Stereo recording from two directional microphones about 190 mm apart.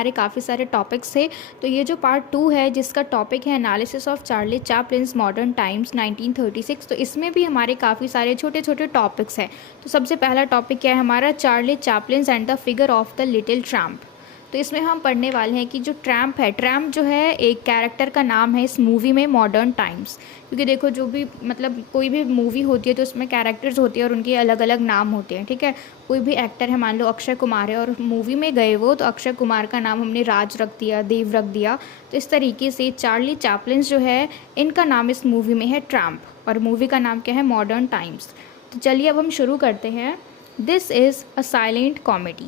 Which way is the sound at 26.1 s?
45° left (ahead or behind).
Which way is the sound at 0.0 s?
45° left (ahead or behind).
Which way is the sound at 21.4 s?
50° left (ahead or behind).